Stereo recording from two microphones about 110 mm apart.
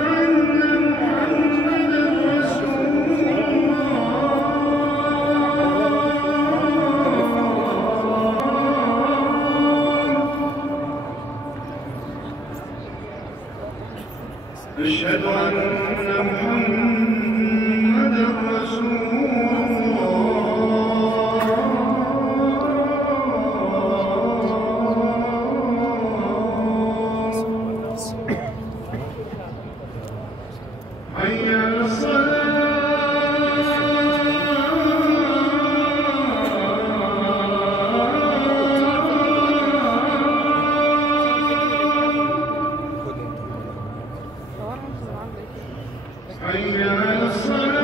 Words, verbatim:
أشهد أن محمدًا رسول حي على الصلاة حي على الصلاة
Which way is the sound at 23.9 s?
35° left (ahead or behind).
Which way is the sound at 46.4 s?
35° left (ahead or behind).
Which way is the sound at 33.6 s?
30° left (ahead or behind).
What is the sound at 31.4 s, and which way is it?
Music, 35° left (ahead or behind).